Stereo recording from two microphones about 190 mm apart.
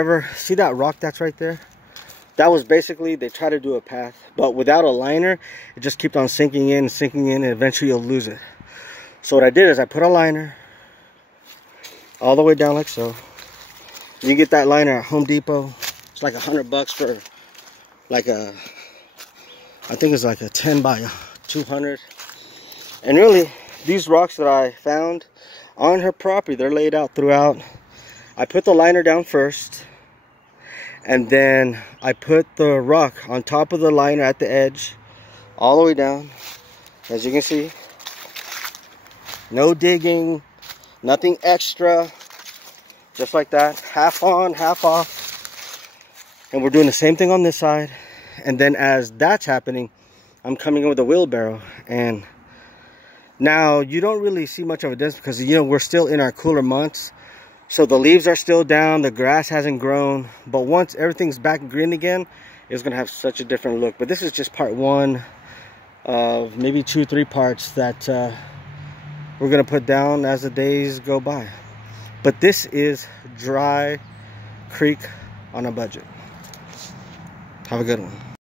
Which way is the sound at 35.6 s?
20° left (ahead or behind).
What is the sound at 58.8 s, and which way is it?
Speech, 10° left (ahead or behind).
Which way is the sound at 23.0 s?
15° left (ahead or behind).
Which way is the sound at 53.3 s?
15° left (ahead or behind).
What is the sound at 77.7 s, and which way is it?
A man's voice, 5° left (ahead or behind).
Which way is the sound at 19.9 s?
50° left (ahead or behind).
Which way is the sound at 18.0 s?
50° left (ahead or behind).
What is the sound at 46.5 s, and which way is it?
Speech, 10° left (ahead or behind).